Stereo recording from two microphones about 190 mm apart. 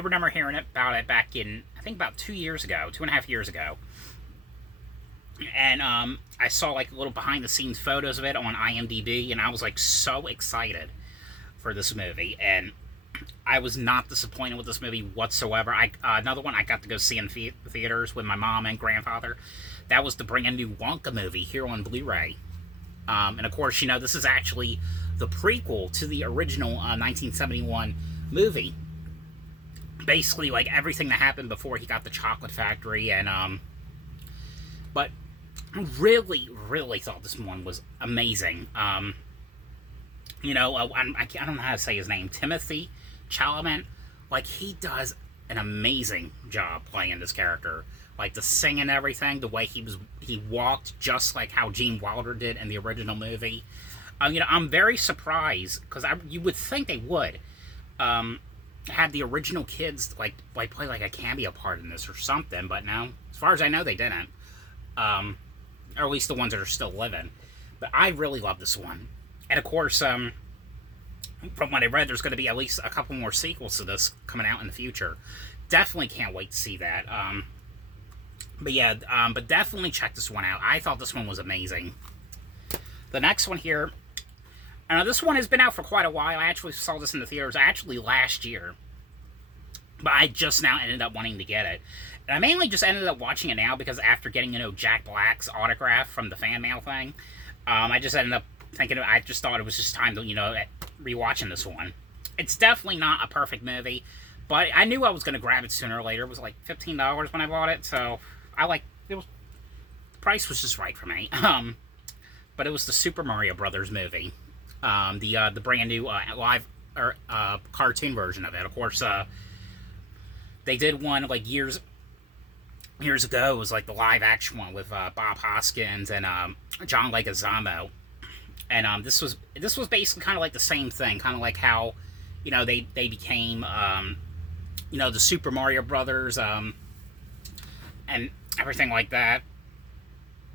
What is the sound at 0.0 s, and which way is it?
Speech, 10° right (ahead or behind).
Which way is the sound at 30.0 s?
10° right (ahead or behind).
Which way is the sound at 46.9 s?
15° right (ahead or behind).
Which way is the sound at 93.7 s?
10° right (ahead or behind).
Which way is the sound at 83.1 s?
5° right (ahead or behind).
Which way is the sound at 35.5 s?
15° right (ahead or behind).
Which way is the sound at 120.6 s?
10° right (ahead or behind).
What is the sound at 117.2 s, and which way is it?
Speech, 15° right (ahead or behind).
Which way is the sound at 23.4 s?
10° right (ahead or behind).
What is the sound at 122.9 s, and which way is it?
Speech, 15° right (ahead or behind).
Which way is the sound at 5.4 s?
5° right (ahead or behind).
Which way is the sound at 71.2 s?
10° right (ahead or behind).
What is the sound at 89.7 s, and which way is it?
Speech, 10° right (ahead or behind).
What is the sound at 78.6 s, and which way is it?
Speech, 20° right (ahead or behind).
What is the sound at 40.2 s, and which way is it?
Speech, 5° right (ahead or behind).